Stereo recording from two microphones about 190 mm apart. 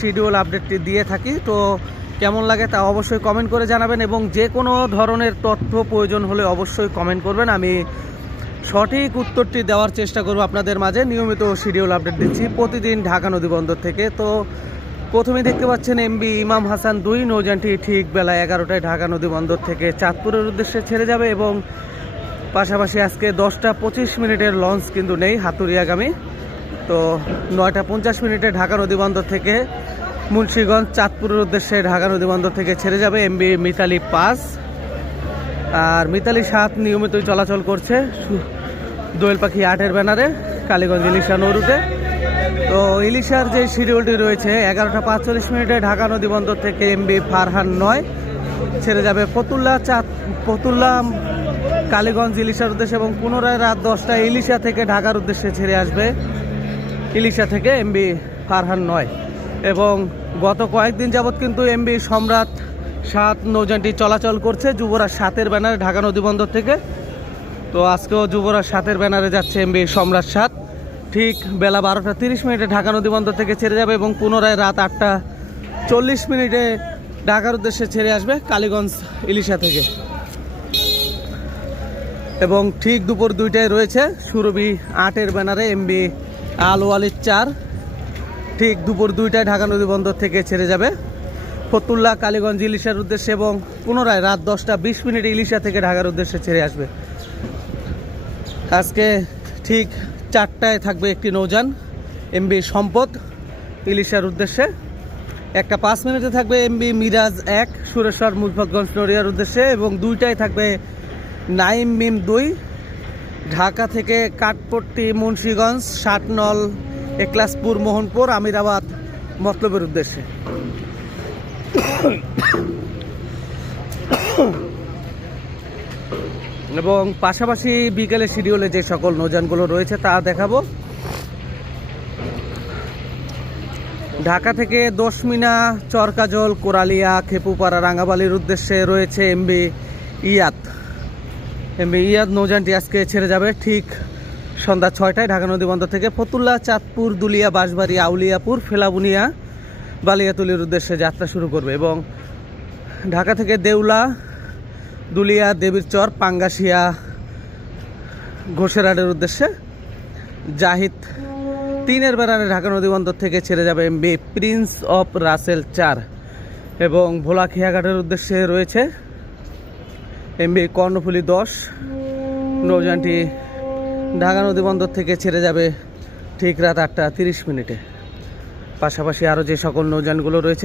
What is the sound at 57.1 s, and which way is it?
A man's voice, 10° right (ahead or behind).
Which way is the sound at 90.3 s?
15° right (ahead or behind).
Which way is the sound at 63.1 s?
10° left (ahead or behind).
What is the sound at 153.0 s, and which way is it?
Speech, 15° right (ahead or behind).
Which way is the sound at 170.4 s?
15° right (ahead or behind).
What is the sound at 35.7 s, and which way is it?
A man's voice, 15° right (ahead or behind).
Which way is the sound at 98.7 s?
20° right (ahead or behind).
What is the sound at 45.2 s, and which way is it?
A man's voice, 10° right (ahead or behind).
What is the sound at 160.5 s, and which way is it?
Speech, 15° right (ahead or behind).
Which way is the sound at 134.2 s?
15° right (ahead or behind).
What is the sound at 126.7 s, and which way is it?
Speech, 5° right (ahead or behind).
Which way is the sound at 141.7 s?
15° right (ahead or behind).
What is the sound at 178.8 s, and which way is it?
Speech, 10° right (ahead or behind).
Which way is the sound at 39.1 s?
10° right (ahead or behind).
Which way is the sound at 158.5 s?
10° right (ahead or behind).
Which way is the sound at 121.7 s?
15° left (ahead or behind).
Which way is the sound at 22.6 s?
15° right (ahead or behind).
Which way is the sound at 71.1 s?
10° right (ahead or behind).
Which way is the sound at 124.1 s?
20° left (ahead or behind).